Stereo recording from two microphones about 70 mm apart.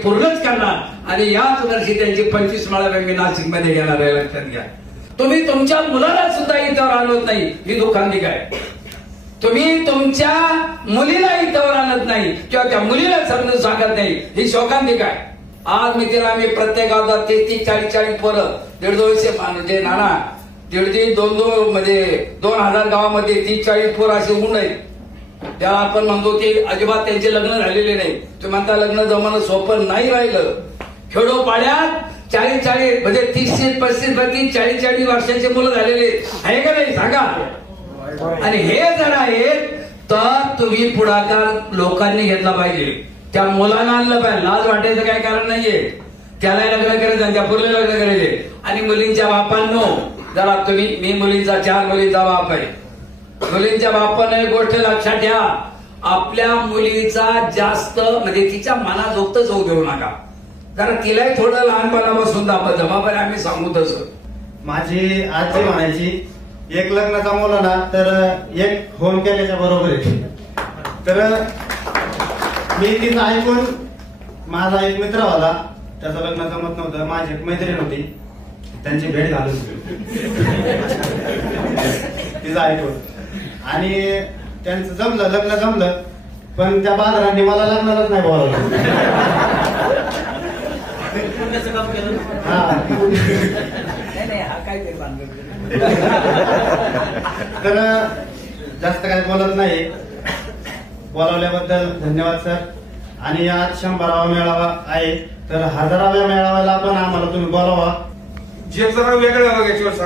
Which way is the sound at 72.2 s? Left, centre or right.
Left.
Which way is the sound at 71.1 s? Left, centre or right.
Centre.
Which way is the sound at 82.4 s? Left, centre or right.
Centre.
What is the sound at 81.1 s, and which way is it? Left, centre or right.
Speech, left.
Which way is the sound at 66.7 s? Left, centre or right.
Centre.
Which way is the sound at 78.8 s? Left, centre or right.
Centre.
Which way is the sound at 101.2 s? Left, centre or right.
Centre.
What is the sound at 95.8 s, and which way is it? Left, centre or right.
A man's voice, centre.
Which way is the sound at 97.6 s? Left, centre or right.
Centre.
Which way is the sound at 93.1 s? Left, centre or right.
Centre.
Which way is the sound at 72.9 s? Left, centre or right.
Centre.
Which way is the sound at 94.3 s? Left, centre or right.
Left.